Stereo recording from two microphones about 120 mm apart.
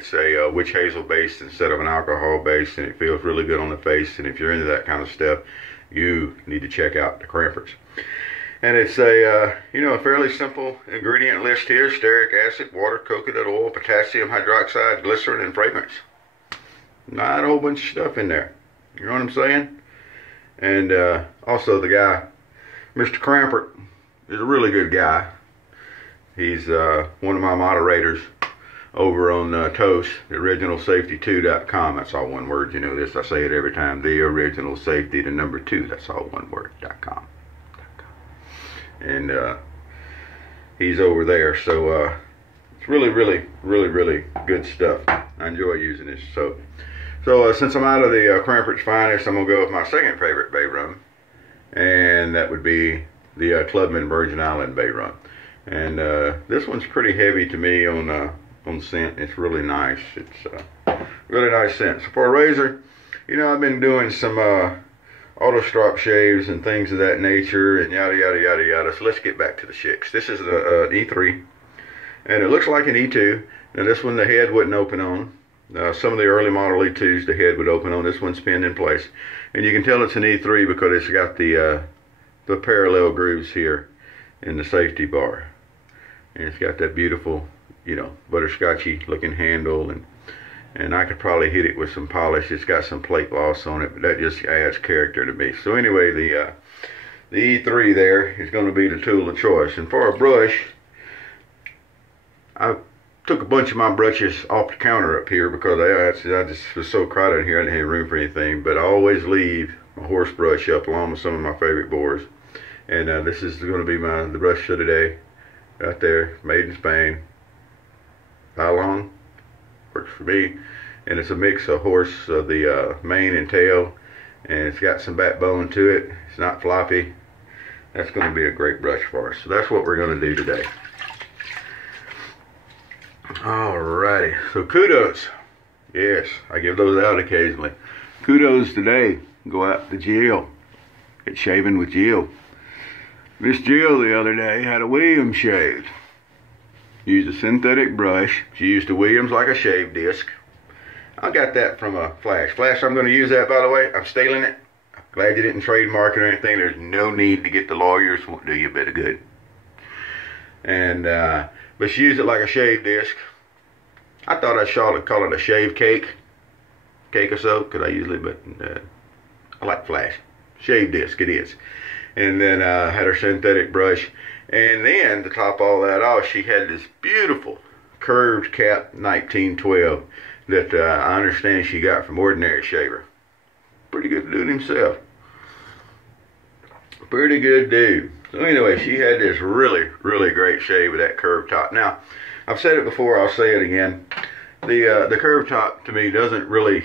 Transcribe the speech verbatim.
It's a uh, witch hazel base instead of an alcohol base, and it feels really good on the face. And if you're into that kind of stuff, you need to check out the Cranfords. And it's a, uh, you know, a fairly simple ingredient list here. Stearic acid, water, coconut oil, potassium hydroxide, glycerin, and fragrance. Not a whole bunch of stuff in there. You know what I'm saying? And uh, also the guy, Mister Cranford, is a really good guy. He's uh, one of my moderators over on uh, Toast, the original safety two dot com. That's all one word. You know this. I say it every time. The original safety, the number two. That's all one word. .com. And uh, he's over there. So uh, it's really, really, really, really good stuff. I enjoy using this. So, so uh, since I'm out of the uh, Cranford's Finest, I'm gonna go with my second favorite bay rum, and that would be the uh, Clubman Virgin Island bay rum. And uh, this one's pretty heavy to me on uh, on scent. It's really nice. It's uh, really nice scent. So for a razor, you know, I've been doing some uh, auto strop shaves and things of that nature, and yada yada yada yada. So let's get back to the Shicks. This is an E three, and it looks like an E two. Now this one the head wouldn't open on. Uh, some of the early model E twos the head would open on. This one's pinned in place, and you can tell it's an E three because it's got the uh, the parallel grooves here in the safety bar, and it's got that beautiful, you know, butterscotchy looking handle, and and I could probably hit it with some polish. It's got some plate loss on it, but that just adds character to me. So anyway, the uh, the E three there is going to be the tool of choice. And for a brush, I took a bunch of my brushes off the counter up here because I, I just was so crowded in here I didn't have room for anything. But I always leave my horse brush up along with some of my favorite boars. And uh, this is going to be my the brush for today, right there, made in Spain. How long? Works for me. And it's a mix of horse, uh, the uh, mane and tail, and it's got some backbone to it. It's not floppy. That's going to be a great brush for us. So that's what we're going to do today. Alrighty, so kudos. Yes, I give those out occasionally. Kudos today. Go out to Jill. Get shaving with Jill. Miss Jill the other day had a Williams shave. Used a synthetic brush. She used a Williams like a shave disc. I got that from a Flash. Flash, I'm going to use that, by the way. I'm stealing it. I'm glad you didn't trademark it or anything. There's no need to get the lawyers. Won't do you a bit of good. And, uh, but she used it like a shave disc. I thought I should call it a shave cake. Cake or so, because I usually, but uh, I like Flash. Shave disc, it is. And then uh, had her synthetic brush. And then, to top all that off, she had this beautiful curved cap nineteen twelve that uh, I understand she got from Ordinary Shaver. Pretty good dude himself. Pretty good dude. So anyway, she had this really, really great shave with that curved top. Now, I've said it before, I'll say it again. The, uh, the curved top, to me, doesn't really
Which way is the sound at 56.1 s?
45° left (ahead or behind).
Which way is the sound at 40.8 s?
45° left (ahead or behind).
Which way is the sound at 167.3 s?
60° left (ahead or behind).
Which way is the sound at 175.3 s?
45° left (ahead or behind).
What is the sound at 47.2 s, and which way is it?
Speech, 30° left (ahead or behind).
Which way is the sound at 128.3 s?
35° left (ahead or behind).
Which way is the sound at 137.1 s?
60° left (ahead or behind).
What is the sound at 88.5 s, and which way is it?
Speech, 65° left (ahead or behind).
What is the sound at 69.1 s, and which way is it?
Speech, 30° left (ahead or behind).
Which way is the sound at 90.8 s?
40° left (ahead or behind).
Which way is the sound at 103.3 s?
60° left (ahead or behind).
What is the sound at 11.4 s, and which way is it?
Speech, 50° left (ahead or behind).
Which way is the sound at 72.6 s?
25° left (ahead or behind).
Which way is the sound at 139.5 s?
45° left (ahead or behind).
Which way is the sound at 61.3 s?
35° left (ahead or behind).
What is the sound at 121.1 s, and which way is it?
Speech, 30° left (ahead or behind).